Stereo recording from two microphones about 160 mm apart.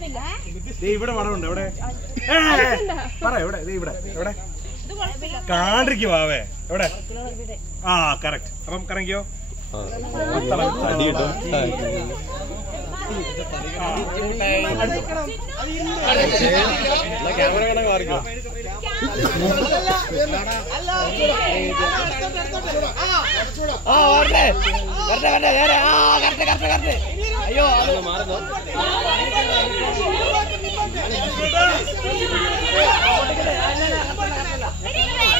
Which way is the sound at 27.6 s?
70° left (ahead or behind).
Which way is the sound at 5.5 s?
15° left (ahead or behind).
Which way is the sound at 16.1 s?
80° left.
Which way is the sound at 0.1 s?
10° left (ahead or behind).